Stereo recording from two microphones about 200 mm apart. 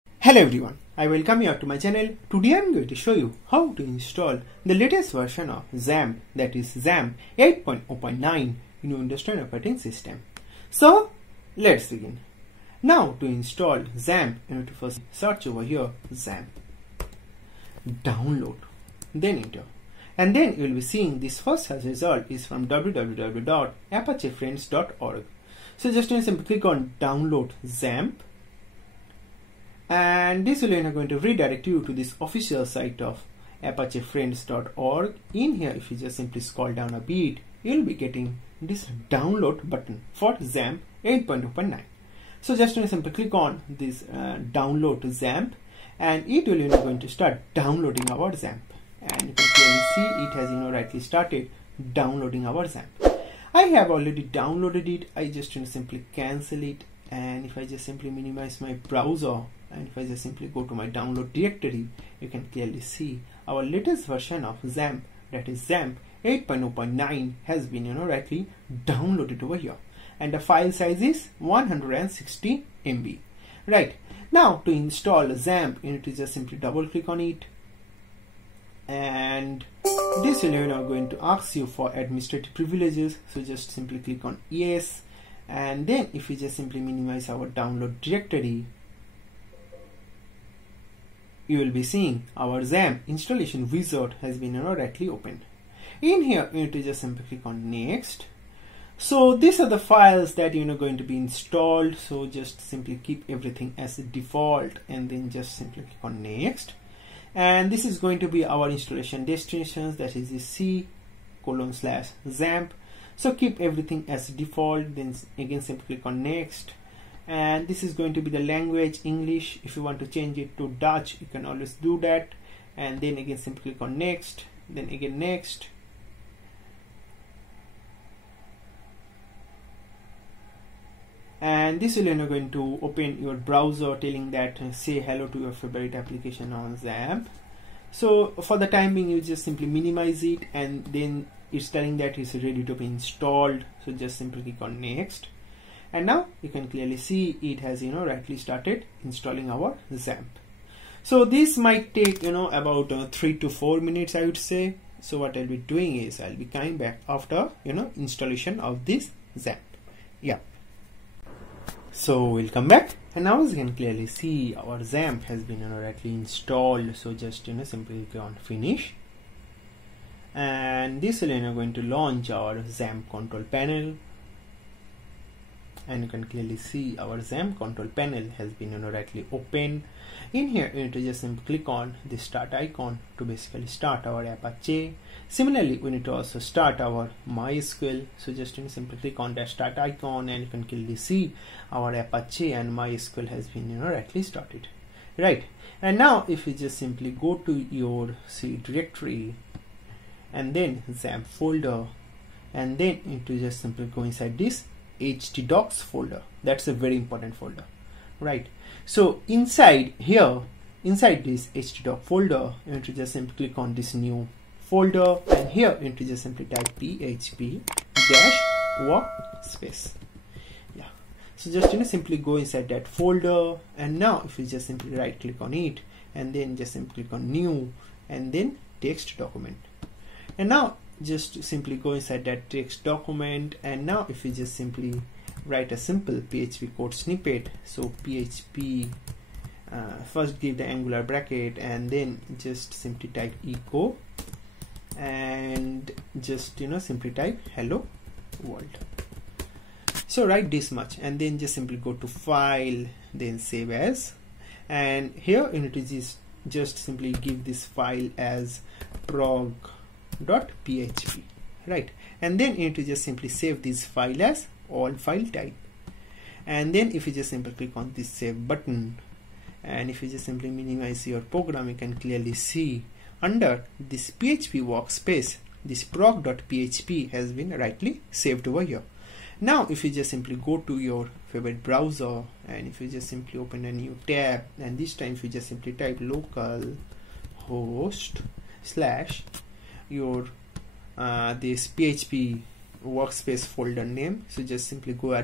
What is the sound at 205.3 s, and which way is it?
Speech, 30° left (ahead or behind).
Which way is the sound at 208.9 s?
25° left (ahead or behind).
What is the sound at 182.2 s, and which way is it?
Speech, 25° left (ahead or behind).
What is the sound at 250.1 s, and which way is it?
Speech, 35° left (ahead or behind).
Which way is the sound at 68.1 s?
35° left (ahead or behind).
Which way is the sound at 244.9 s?
35° left (ahead or behind).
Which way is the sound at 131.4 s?
35° left (ahead or behind).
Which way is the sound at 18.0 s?
30° left (ahead or behind).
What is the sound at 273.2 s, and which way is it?
Speech, 35° left (ahead or behind).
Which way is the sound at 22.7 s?
30° left (ahead or behind).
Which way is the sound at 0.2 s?
40° left (ahead or behind).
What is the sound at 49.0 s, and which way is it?
Speech, centre (ahead or behind).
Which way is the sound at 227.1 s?
35° left (ahead or behind).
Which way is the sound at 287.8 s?
35° left (ahead or behind).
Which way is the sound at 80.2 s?
35° left (ahead or behind).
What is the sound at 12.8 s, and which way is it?
Speech, 35° left (ahead or behind).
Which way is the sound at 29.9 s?
35° left (ahead or behind).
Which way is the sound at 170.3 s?
25° left (ahead or behind).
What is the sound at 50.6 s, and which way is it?
Speech, 35° left (ahead or behind).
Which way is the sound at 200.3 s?
30° left (ahead or behind).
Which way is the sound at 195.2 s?
30° left (ahead or behind).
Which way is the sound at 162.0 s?
35° left (ahead or behind).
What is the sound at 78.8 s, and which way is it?
Speech, 35° left (ahead or behind).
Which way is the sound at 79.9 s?
15° left (ahead or behind).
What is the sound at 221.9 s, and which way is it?
Speech, 30° left (ahead or behind).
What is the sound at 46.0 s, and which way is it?
Speech, 35° left (ahead or behind).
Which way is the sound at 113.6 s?
35° left (ahead or behind).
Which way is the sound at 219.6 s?
35° left (ahead or behind).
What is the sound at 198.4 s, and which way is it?
Speech, 25° left (ahead or behind).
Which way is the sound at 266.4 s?
35° left (ahead or behind).